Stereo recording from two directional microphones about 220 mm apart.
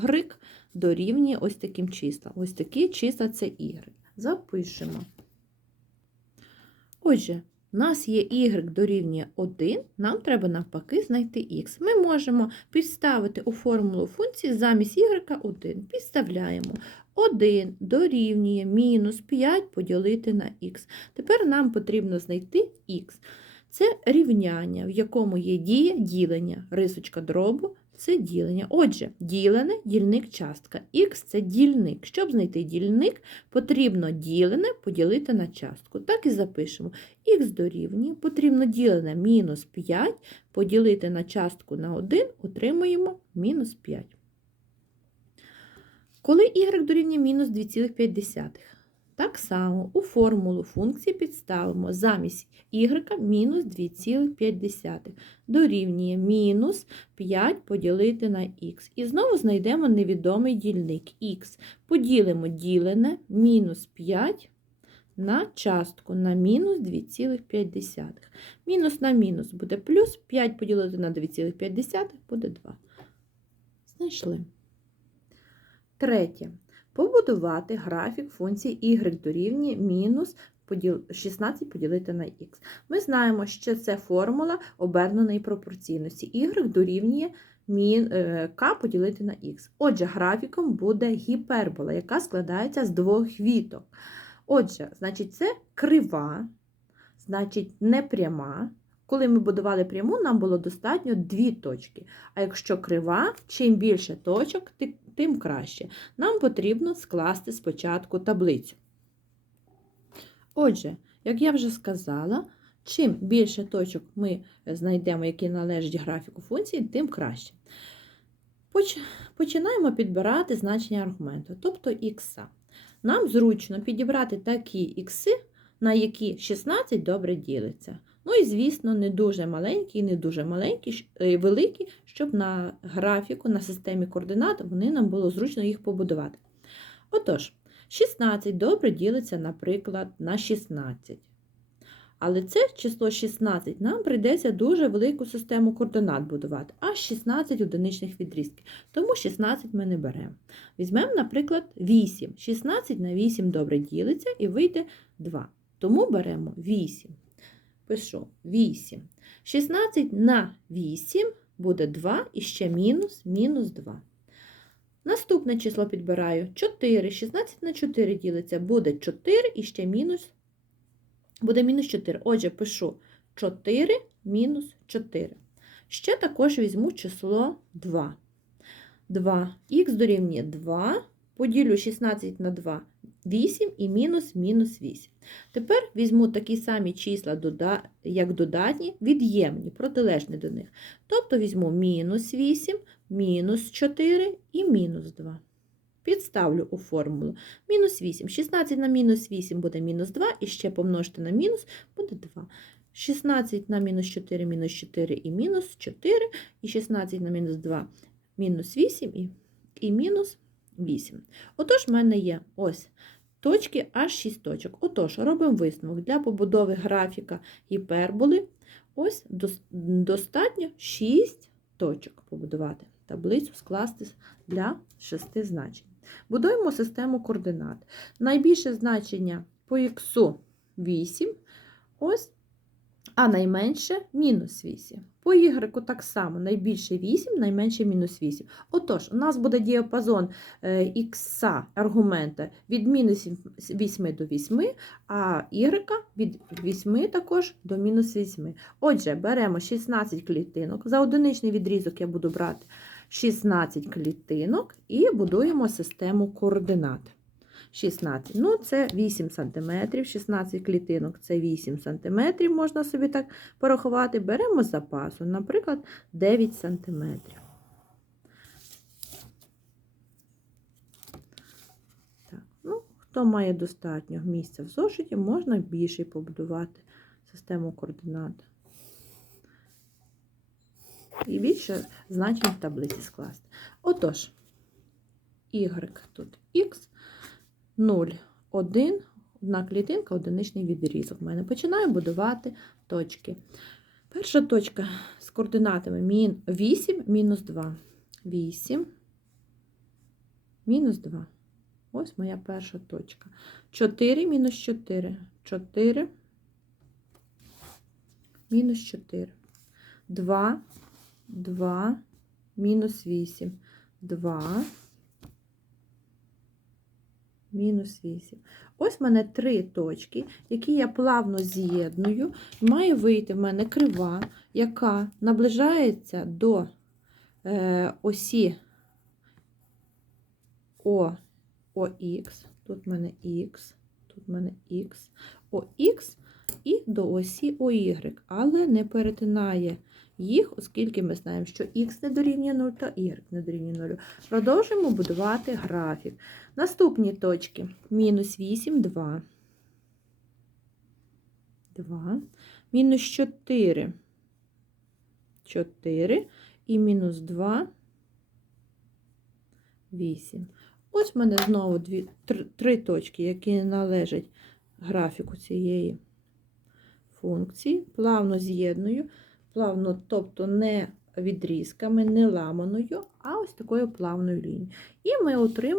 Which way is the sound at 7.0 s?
35° right (ahead or behind).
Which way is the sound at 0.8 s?
30° right (ahead or behind).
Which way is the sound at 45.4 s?
35° right (ahead or behind).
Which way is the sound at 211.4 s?
35° right (ahead or behind).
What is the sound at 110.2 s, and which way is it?
Speech, 25° right (ahead or behind).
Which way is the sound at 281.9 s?
10° right (ahead or behind).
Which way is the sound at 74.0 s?
25° right (ahead or behind).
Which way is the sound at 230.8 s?
15° right (ahead or behind).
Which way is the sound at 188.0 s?
35° right (ahead or behind).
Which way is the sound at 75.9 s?
15° right (ahead or behind).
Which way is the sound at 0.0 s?
30° right (ahead or behind).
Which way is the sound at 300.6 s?
25° right (ahead or behind).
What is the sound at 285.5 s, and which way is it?
Speech, 20° right (ahead or behind).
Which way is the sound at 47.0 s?
35° right (ahead or behind).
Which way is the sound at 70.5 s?
30° right (ahead or behind).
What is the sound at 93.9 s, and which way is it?
Speech, 15° right (ahead or behind).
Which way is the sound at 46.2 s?
35° right (ahead or behind).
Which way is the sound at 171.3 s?
35° right (ahead or behind).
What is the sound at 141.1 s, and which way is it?
Speech, 25° right (ahead or behind).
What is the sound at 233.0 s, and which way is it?
Speech, 15° right (ahead or behind).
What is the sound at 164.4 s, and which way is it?
A woman's voice, 35° right (ahead or behind).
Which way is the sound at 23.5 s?
30° right (ahead or behind).